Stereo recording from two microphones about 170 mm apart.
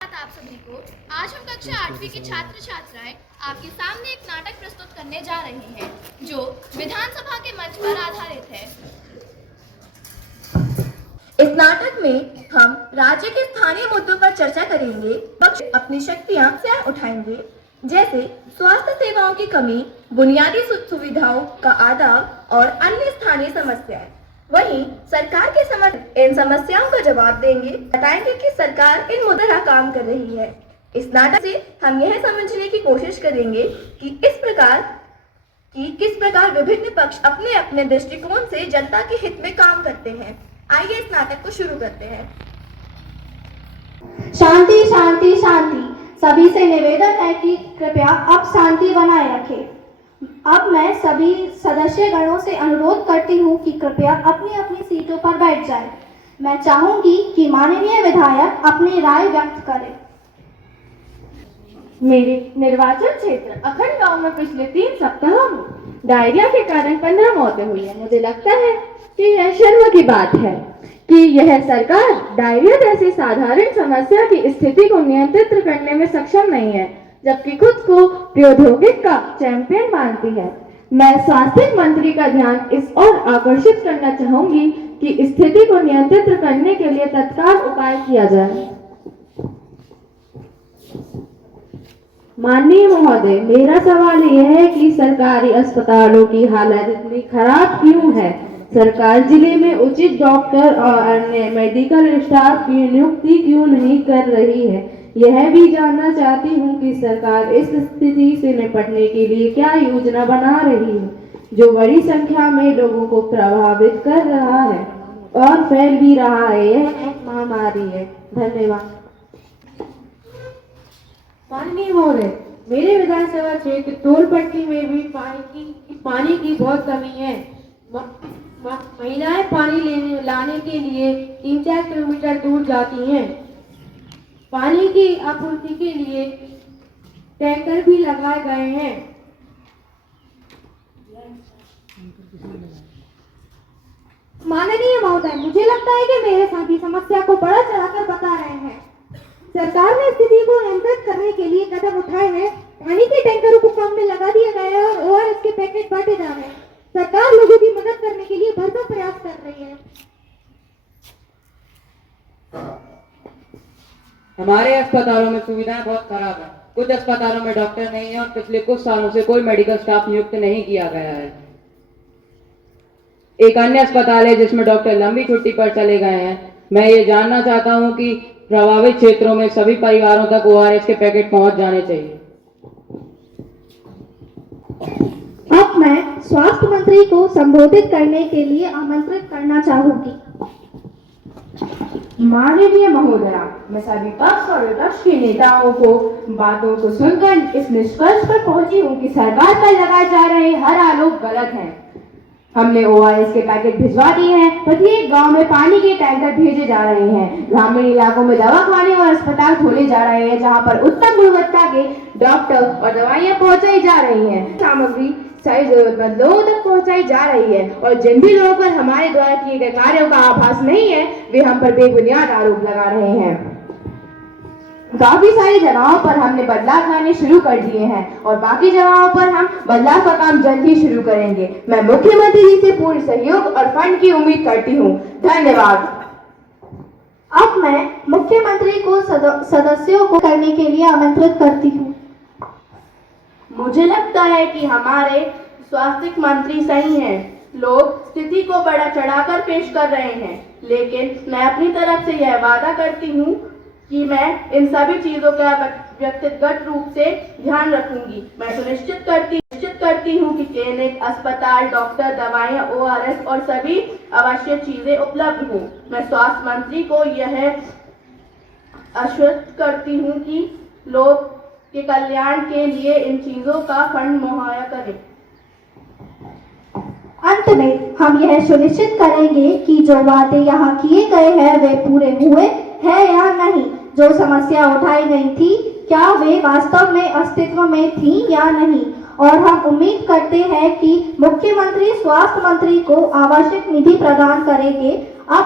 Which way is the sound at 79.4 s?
Centre (ahead or behind).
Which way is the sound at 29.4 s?
60° right (ahead or behind).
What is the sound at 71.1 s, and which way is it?
A woman's voice, 10° left (ahead or behind).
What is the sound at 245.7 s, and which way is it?
A woman's voice, 25° right (ahead or behind).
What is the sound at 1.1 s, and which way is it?
A woman's voice, centre (ahead or behind).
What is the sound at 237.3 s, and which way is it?
A woman's voice, 10° right (ahead or behind).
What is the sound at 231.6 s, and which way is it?
A woman's voice, 10° right (ahead or behind).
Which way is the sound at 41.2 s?
40° right (ahead or behind).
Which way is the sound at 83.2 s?
35° right (ahead or behind).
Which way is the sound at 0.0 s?
Centre (ahead or behind).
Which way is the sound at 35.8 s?
50° right (ahead or behind).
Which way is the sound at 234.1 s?
10° left (ahead or behind).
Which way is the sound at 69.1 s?
35° right (ahead or behind).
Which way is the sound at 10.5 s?
60° right (ahead or behind).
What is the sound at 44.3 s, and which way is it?
A woman's voice, 35° right (ahead or behind).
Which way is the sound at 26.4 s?
45° right (ahead or behind).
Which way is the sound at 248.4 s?
25° right (ahead or behind).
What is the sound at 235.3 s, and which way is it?
A woman's voice, centre (ahead or behind).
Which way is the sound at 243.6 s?
20° right (ahead or behind).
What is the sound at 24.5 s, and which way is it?
A woman's voice, 55° right (ahead or behind).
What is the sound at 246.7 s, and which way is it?
A woman's voice, centre (ahead or behind).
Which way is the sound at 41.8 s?
60° right (ahead or behind).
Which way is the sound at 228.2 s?
30° right (ahead or behind).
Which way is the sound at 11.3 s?
75° right (ahead or behind).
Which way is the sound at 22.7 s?
60° right (ahead or behind).